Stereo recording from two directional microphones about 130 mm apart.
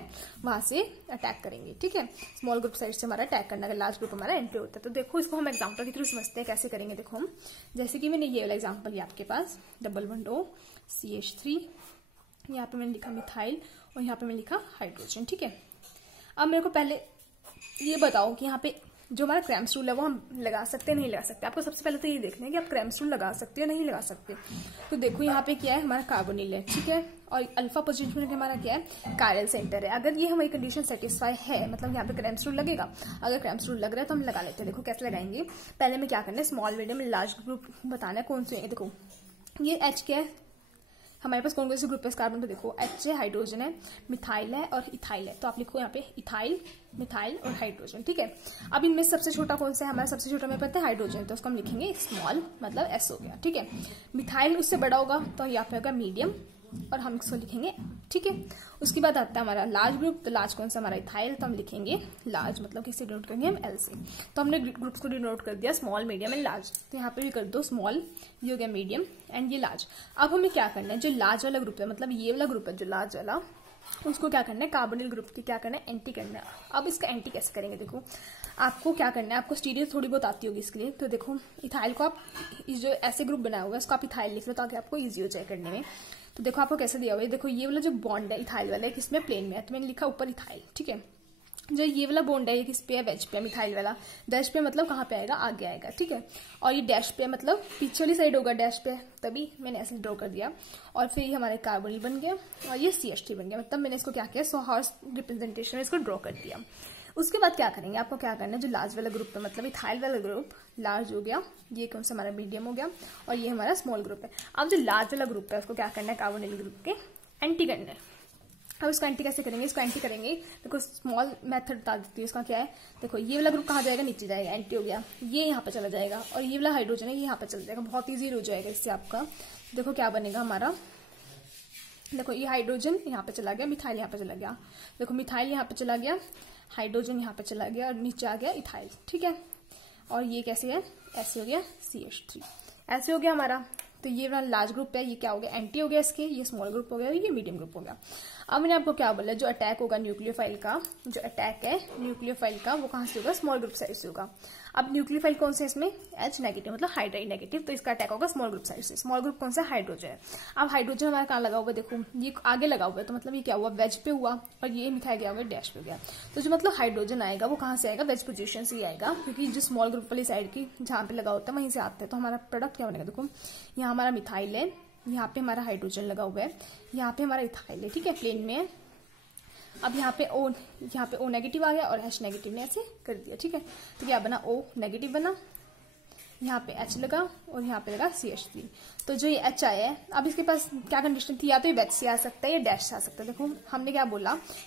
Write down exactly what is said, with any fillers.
वहां से अटैक करेंगे, ठीक है। स्मॉल ग्रुप साइड से हमारा अटैक करना है, लार्ज ग्रुप हमारा एंट्री होता है। तो देखो इसको हम एग्जांपल के थ्रू समझते हैं कैसे करेंगे। देखो हम जैसे कि मैंने ये वाला एग्जांपल लिया आपके पास, double bond O C H three, यहाँ पे मैंने लिखा मिथाइल और यहाँ पे मैंने लिखा हाइड्रोजन, ठीक है। अब मेरे को पहले ये बताओ कि यहाँ पे जो हमारा क्रैम्स रूल है वो हम लगा सकते हैं नहीं लगा सकते। आपको सबसे पहले तो ये देखना है कि आप क्रैम्स रूल लगा सकते हो नहीं लगा सकते। तो देखो यहाँ पे क्या है, हमारा कार्बोनिल है, ठीक है, और अल्फा पोजीशन में हमारा क्या है, कायरल सेंटर है। अगर ये हमारी कंडीशन सेटिस्फाई है, मतलब यहाँ पे क्रैम्स रूल लगेगा। अगर क्रैम्स रूल लग रहा है तो हम लगा लेते हैं। देखो कैसे लगाएंगे, पहले में क्या करना है, स्मॉल मीडियम लार्ज ग्रुप बताना है कौन से है। देखो ये एच क्या है, हमारे पास कौन कौन से ग्रुप है कार्बन, तो देखो एच है, हाइड्रोजन है, मिथाइल है और इथाइल है। तो आप लिखो यहाँ पे इथाइल, मिथाइल और हाइड्रोजन, ठीक है। अब इनमें सबसे छोटा कौन सा है, हमारा सबसे छोटा में पता है हाइड्रोजन, तो उसको हम लिखेंगे स्मॉल, मतलब एस हो गया, ठीक है। मिथाइल उससे बड़ा होगा तो यहाँ पे होगा मीडियम और हम इसको लिखेंगे, ठीक है। उसके बाद आता है हमारा लार्ज ग्रुप, तो लार्ज कौन सा हमारा इथाइल, तो हम लिखेंगे लार्ज, मतलब किससे डिनोट करेंगे हम, एल से। तो हमने ग्रुप्स को डिनोट कर दिया स्मॉल, मीडियम एंड लार्ज। तो यहाँ पे भी कर दो स्मॉल, ये हो गया मीडियम एंड ये लार्ज। अब हमें क्या करना है, जो लार्ज वाला ग्रुप है, मतलब ये वाला ग्रुप है जो लार्ज वाला, उसको क्या करना है, कार्बोनिल ग्रुप की क्या करना है, एंटी करना है। अब इसका एंटी कैसे करेंगे, देखो आपको क्या करना है, आपको स्टीरियो थोड़ी बहुत आती होगी इसके लिए। तो देखो इथाइल को आप इस जो ऐसे ग्रुप बनाया हुआ है इसको आप इथाइल लिख लो ताकि आपको ईजी हो जाए करने में। तो देखो आपको कैसे दिया हुआ है, देखो ये वाला जो बॉन्ड है इथाइल वाला है किसमें, प्लेन में है, तो मैंने लिखा ऊपर इथाइल, ठीक है। जो ये वाला बॉन्ड है ये किस पे है, वेज पे, मिथाइल वाला। डैश पे मतलब कहाँ पे आएगा, आगे आएगा, ठीक है। और ये डैश पे मतलब पीछे वाली साइड होगा डैश पे, तभी मैंने ऐसे ड्रॉ कर दिया। और फिर ये हमारे कार्बोनिल बन गया और ये सी एच थ्री बन गया, मतलब मैंने इसको क्या किया, सो हॉर्स रिप्रेजेंटेशन में इसको ड्रॉ कर दिया। उसके बाद क्या करेंगे, आपको क्या करना है, जो लार्ज वाला ग्रुप है मतलब इथाइल वाला ग्रुप लार्ज हो गया, ये कौन सा हमारा मीडियम हो गया और ये हमारा स्मॉल ग्रुप है। अब जो लार्ज वाला ग्रुप है उसको क्या करना है, कार्बोनिल ग्रुप के एंटी करना है। अब इसको एंटी कैसे करेंगे, इसको एंटी करेंगे, देखो स्मॉल मेथड बता देती है इसका क्या है। देखो ये वाला ग्रुप कहाँ जाएगा, नीचे जाएगा, एंटी हो गया, ये यहाँ पे चला जाएगा और ये वाला हाइड्रोजन है ये यहाँ पे चला जाएगा। बहुत ईजी हो जाएगा इससे आपका। देखो क्या बनेगा हमारा, देखो ये हाइड्रोजन यहाँ पे चला गया, मिथाइल यहाँ पे चला गया, देखो मिथाइल यहाँ पे चला गया, हाइड्रोजन यहाँ पे चला गया और नीचे आ गया इथाइल, ठीक है। और ये कैसे है, ऐसे हो गया सी एच थ्री, ऐसे हो गया हमारा। तो ये वाला लार्ज ग्रुप है ये क्या हो गया, एंटी हो गया इसके, ये स्मॉल ग्रुप हो गया, ये मीडियम ग्रुप हो गया। अब मैंने आपको क्या बोला, जो अटैक होगा न्यूक्लियोफाइल का, जो अटैक है न्यूक्लियोफाइल का वो कहाँ से होगा, स्मॉल ग्रुप साइड से होगा। अब न्यूक्लियोफाइल कौन सा है इसमें, एच नेगेटिव मतलब हाइड्राइड नेगेटिव, तो इसका अटैक होगा स्मॉल ग्रुप साइड से। स्मॉल ग्रुप कौन सा, हाइड्रोजन है। अब हाइड्रोजन हमारा कहाँ लगा हुआ है, देखो ये आगे लगा हुआ है, तो मतलब ये क्या हुआ, वेज पे हुआ और ये मिथाइल गया हुआ डैश पे हो गया। तो जो मतलब हाइड्रोजन आएगा वो कहाँ से आएगा, वेज पोजिशन से ही आएगा, क्योंकि जो स्मॉल ग्रुप वाली साइड की जहाँ पे लगा होता है वहीं से आते हैं। तो हमारा प्रोडक्ट क्या बनेगा, देखो यहाँ हमारा मिथाइल है, यहाँ पे हमारा हाइड्रोजन लगा हुआ है, यहाँ पे हमारा इथाइल है, ठीक है, प्लेन में है। अब यहाँ पे ओ, यहाँ पे ओ नेगेटिव आ गया और एच नेगेटिव ने ऐसे कर दिया, ठीक है। तो क्या बना, ओ नेगेटिव बना, यहाँ पे एच लगा और यहाँ पे लगा सी एच थ्री। तो जो ये एच आया है, अब इसके पास क्या कंडीशन थी, या तो ये वेज से आ सकता है या डैश से आ सकता है। देखो हमने क्या बोला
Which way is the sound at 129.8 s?
35° right (ahead or behind).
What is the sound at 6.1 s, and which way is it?
A woman's voice, 25° right (ahead or behind).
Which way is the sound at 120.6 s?
15° right (ahead or behind).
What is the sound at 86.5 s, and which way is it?
Speech, 40° right (ahead or behind).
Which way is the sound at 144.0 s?
30° right (ahead or behind).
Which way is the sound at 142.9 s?
15° right (ahead or behind).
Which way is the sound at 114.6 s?
10° right (ahead or behind).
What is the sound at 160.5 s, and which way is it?
A woman's voice, 25° right (ahead or behind).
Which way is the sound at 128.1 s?
35° right (ahead or behind).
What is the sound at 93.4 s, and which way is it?
Speech, 25° right (ahead or behind).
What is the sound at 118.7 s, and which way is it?
A woman's voice, 25° right (ahead or behind).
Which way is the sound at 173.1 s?
35° right (ahead or behind).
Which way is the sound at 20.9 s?
15° right (ahead or behind).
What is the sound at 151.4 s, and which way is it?
A woman's voice, 30° right (ahead or behind).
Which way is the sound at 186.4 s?
35° right (ahead or behind).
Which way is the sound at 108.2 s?
25° right (ahead or behind).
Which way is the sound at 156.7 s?
10° right (ahead or behind).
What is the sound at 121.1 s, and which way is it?
A woman's voice, 35° right (ahead or behind).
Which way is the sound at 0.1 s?
40° right (ahead or behind).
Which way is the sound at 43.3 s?
35° right (ahead or behind).